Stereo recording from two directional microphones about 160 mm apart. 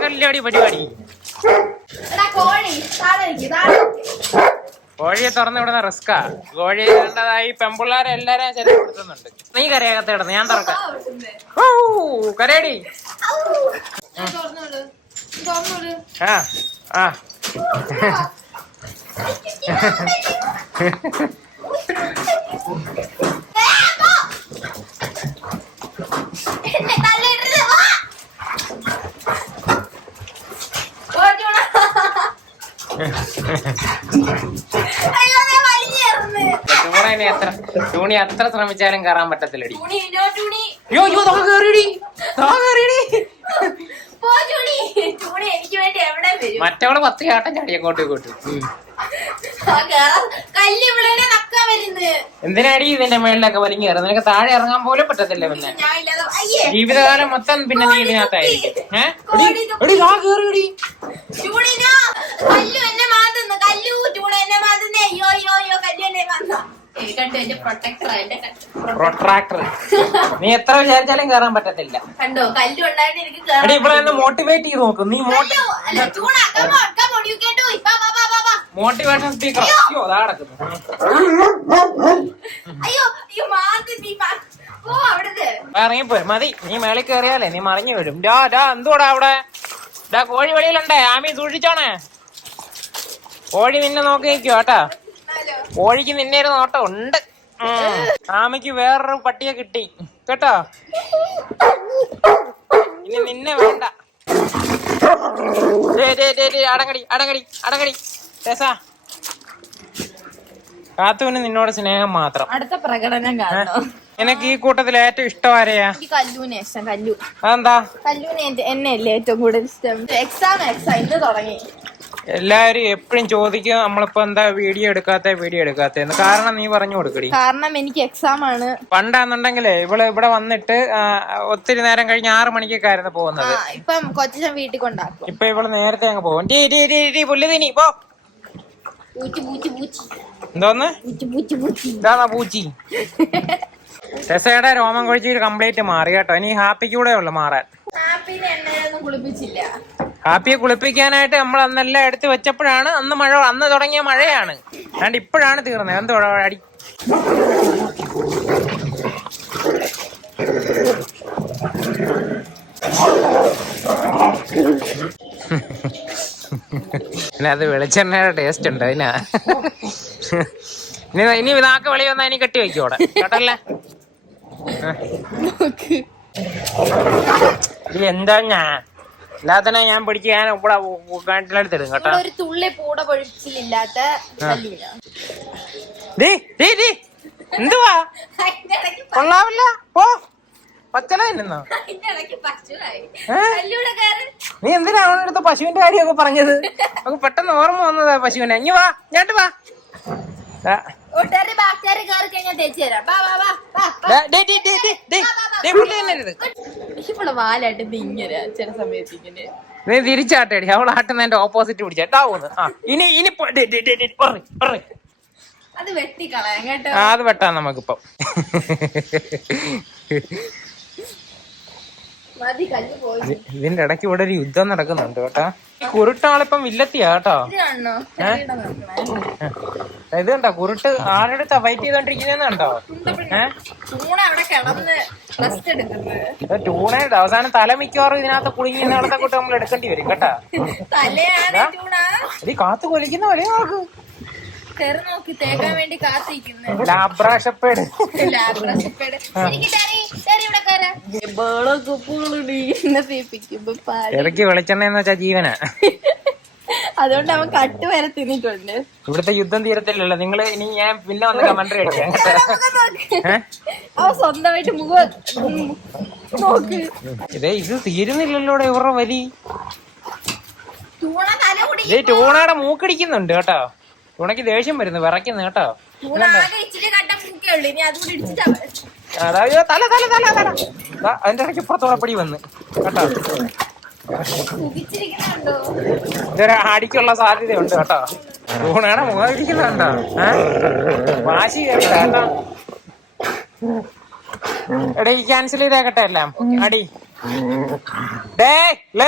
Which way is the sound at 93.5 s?
5° right (ahead or behind).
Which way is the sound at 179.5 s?
25° right (ahead or behind).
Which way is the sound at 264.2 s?
5° right (ahead or behind).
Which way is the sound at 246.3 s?
Centre (ahead or behind).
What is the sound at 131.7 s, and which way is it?
Speech, centre (ahead or behind).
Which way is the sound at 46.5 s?
5° right (ahead or behind).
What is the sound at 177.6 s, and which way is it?
Speech, 10° right (ahead or behind).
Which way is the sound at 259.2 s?
20° right (ahead or behind).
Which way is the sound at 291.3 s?
15° right (ahead or behind).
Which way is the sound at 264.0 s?
20° right (ahead or behind).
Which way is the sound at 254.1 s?
10° right (ahead or behind).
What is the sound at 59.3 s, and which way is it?
A woman's voice, 25° right (ahead or behind).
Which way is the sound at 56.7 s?
5° right (ahead or behind).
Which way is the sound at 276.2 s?
90° right.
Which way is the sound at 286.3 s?
10° right (ahead or behind).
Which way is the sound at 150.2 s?
10° right (ahead or behind).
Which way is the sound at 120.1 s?
Centre (ahead or behind).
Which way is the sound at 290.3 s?
Centre (ahead or behind).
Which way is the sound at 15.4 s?
Centre (ahead or behind).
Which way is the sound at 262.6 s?
90° right.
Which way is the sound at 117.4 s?
5° right (ahead or behind).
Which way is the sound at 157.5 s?
Centre (ahead or behind).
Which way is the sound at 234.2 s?
90° right.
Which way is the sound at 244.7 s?
90° right.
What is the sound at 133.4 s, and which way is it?
Speech, centre (ahead or behind).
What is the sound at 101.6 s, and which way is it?
Dog, 5° right (ahead or behind).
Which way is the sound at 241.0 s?
85° right.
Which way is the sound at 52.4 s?
5° right (ahead or behind).